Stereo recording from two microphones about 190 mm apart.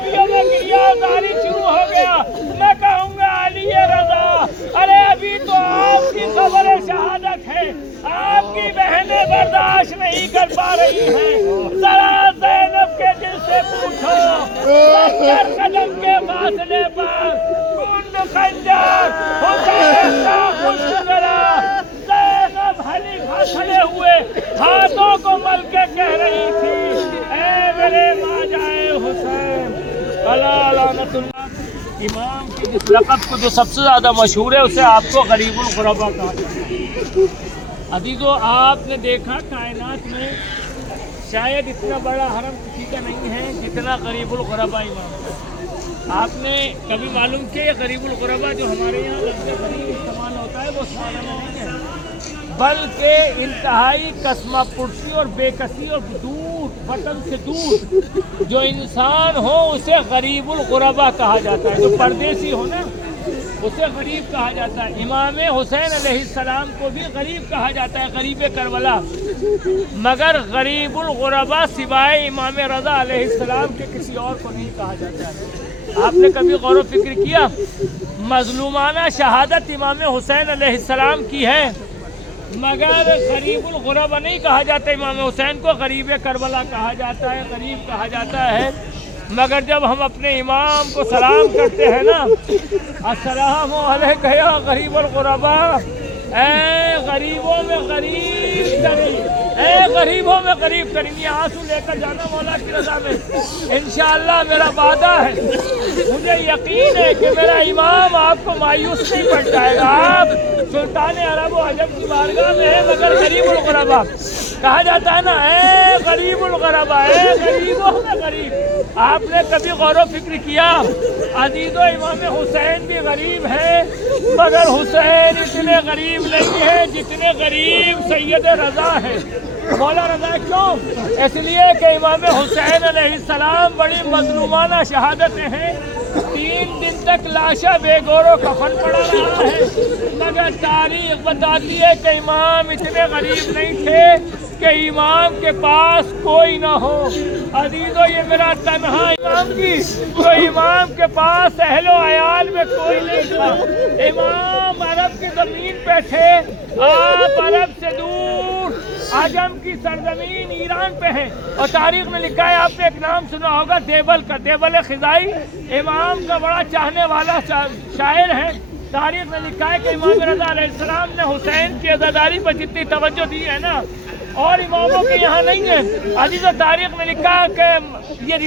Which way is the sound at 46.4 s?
30° right (ahead or behind).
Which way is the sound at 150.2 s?
15° right (ahead or behind).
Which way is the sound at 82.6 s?
45° left (ahead or behind).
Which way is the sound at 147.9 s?
25° right (ahead or behind).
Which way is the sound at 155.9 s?
20° right (ahead or behind).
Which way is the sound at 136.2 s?
25° right (ahead or behind).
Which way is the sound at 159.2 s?
15° right (ahead or behind).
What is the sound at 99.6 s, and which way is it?
Speech, 20° right (ahead or behind).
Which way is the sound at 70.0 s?
5° right (ahead or behind).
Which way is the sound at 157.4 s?
25° right (ahead or behind).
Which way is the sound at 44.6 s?
30° left (ahead or behind).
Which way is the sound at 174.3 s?
20° right (ahead or behind).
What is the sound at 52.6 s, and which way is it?
Speech, 20° right (ahead or behind).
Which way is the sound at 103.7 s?
20° right (ahead or behind).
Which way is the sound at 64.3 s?
25° right (ahead or behind).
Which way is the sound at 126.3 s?
25° right (ahead or behind).